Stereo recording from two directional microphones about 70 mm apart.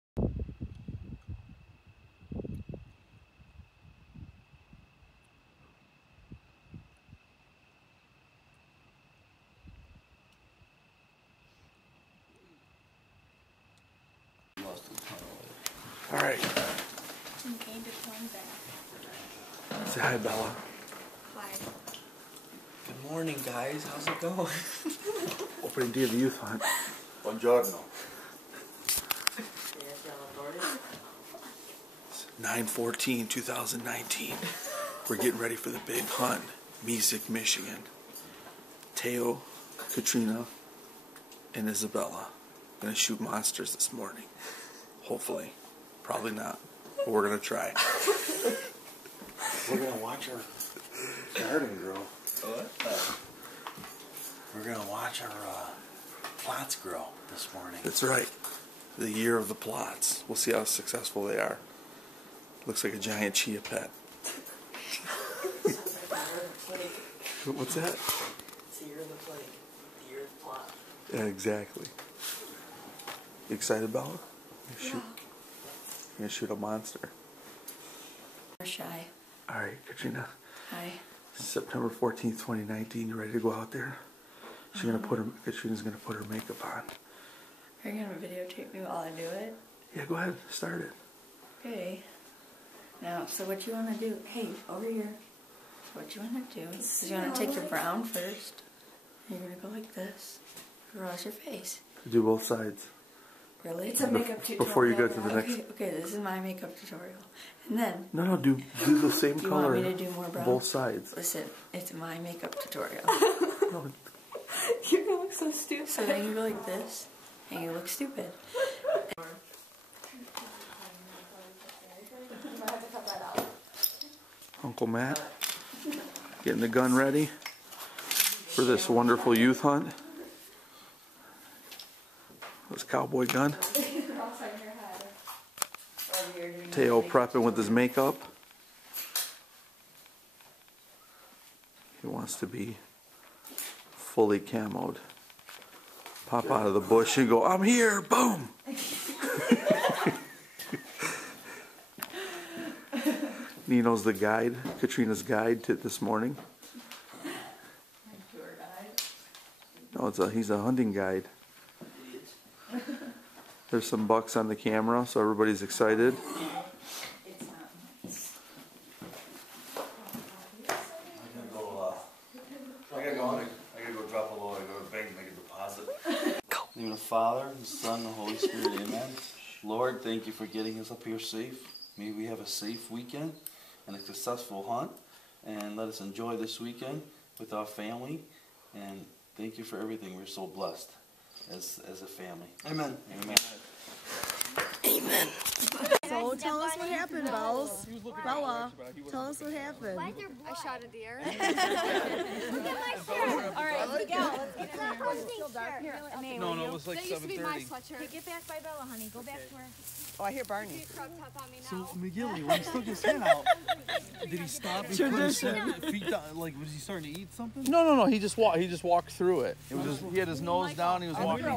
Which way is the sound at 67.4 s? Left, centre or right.
Centre.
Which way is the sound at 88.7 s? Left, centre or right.
Centre.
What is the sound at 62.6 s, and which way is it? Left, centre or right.
Speech, centre.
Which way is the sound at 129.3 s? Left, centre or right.
Centre.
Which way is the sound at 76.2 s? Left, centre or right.
Centre.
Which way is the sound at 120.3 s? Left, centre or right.
Left.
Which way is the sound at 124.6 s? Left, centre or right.
Centre.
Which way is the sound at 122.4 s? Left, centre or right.
Centre.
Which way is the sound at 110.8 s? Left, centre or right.
Left.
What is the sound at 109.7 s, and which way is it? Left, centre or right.
Speech, centre.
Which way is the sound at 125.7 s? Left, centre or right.
Centre.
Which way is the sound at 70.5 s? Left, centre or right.
Centre.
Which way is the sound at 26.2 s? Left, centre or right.
Centre.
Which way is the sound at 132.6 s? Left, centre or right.
Centre.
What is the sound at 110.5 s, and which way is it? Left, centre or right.
Speech, left.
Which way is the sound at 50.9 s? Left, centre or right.
Left.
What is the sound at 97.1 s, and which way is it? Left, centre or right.
Speech, centre.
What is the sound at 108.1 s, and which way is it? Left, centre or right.
Speech, left.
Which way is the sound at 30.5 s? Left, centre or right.
Left.